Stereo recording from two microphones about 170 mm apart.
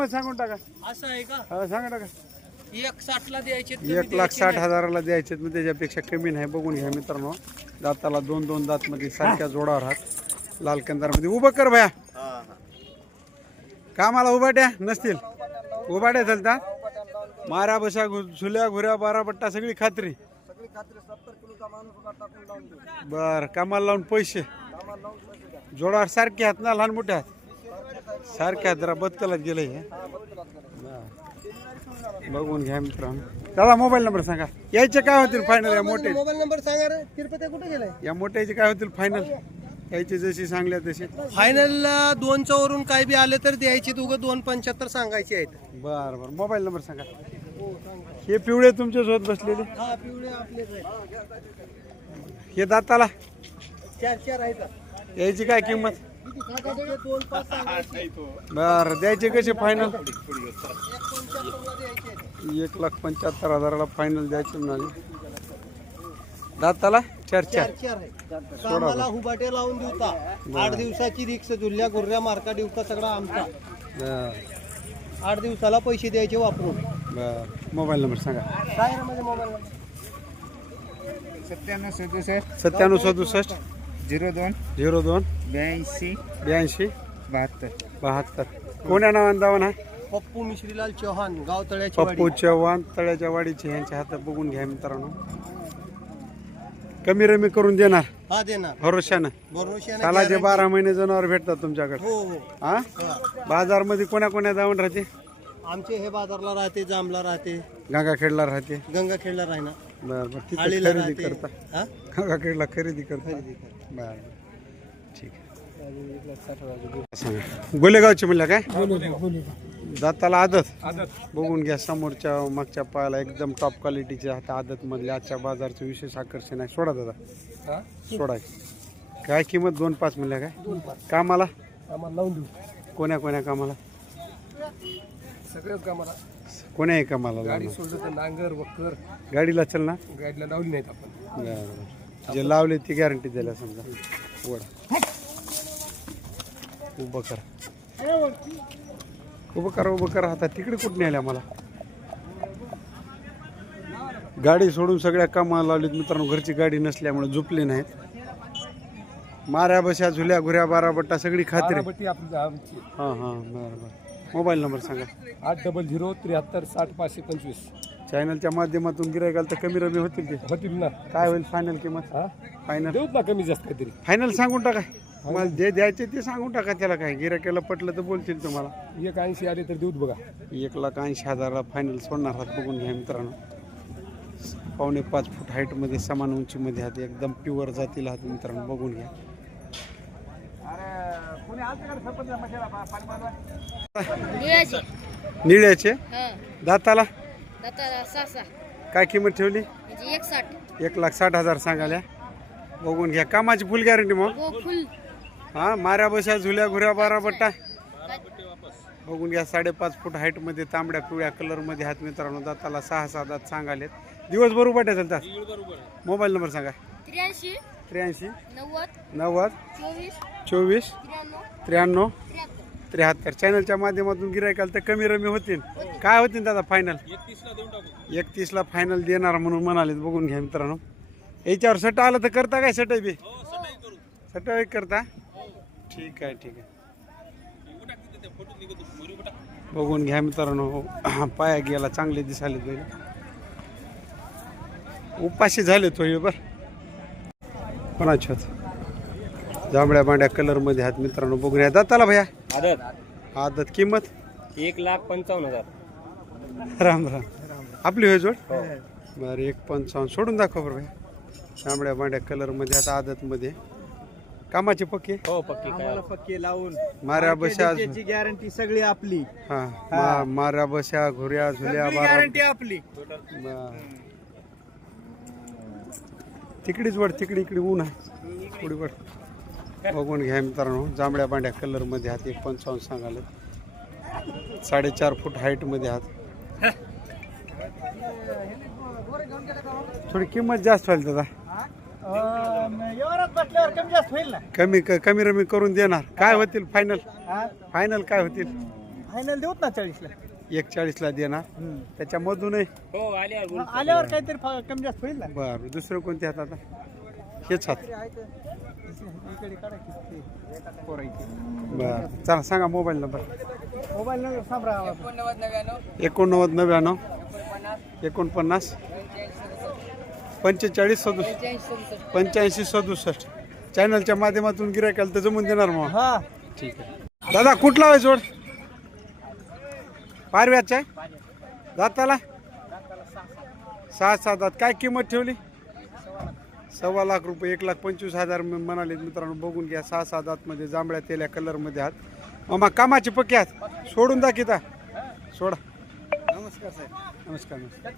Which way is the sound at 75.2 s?
40° left (ahead or behind).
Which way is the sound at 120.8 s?
85° right.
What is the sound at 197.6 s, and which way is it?
A woman's voice, 60° right (ahead or behind).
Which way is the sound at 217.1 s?
75° right (ahead or behind).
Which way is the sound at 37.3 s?
85° right.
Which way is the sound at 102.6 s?
25° right (ahead or behind).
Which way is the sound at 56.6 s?
15° right (ahead or behind).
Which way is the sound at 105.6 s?
25° right (ahead or behind).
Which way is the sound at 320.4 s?
5° right (ahead or behind).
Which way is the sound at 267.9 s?
55° left (ahead or behind).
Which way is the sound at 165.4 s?
30° left (ahead or behind).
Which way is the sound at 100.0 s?
10° right (ahead or behind).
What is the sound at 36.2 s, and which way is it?
Speech, 35° right (ahead or behind).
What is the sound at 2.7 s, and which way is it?
Speech, 65° right (ahead or behind).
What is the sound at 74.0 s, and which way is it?
Speech, 10° right (ahead or behind).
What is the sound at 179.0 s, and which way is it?
Speech, 55° left (ahead or behind).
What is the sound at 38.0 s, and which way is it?
A man's voice, centre (ahead or behind).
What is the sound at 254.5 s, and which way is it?
Speech, 35° left (ahead or behind).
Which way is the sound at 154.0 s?
5° left (ahead or behind).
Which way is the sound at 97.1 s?
10° right (ahead or behind).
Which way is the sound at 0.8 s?
80° right.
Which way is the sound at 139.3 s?
10° right (ahead or behind).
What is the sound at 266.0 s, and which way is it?
Speech, 60° left (ahead or behind).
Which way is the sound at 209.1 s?
Centre (ahead or behind).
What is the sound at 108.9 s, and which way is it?
Speech, 50° right (ahead or behind).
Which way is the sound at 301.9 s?
10° right (ahead or behind).